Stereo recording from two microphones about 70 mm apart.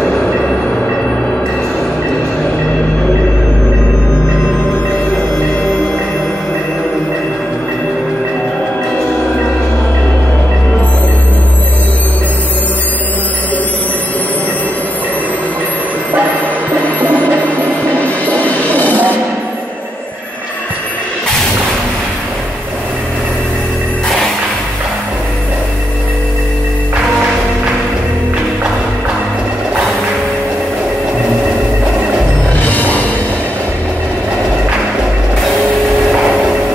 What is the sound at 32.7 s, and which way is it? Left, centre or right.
Music, left.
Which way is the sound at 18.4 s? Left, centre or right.
Left.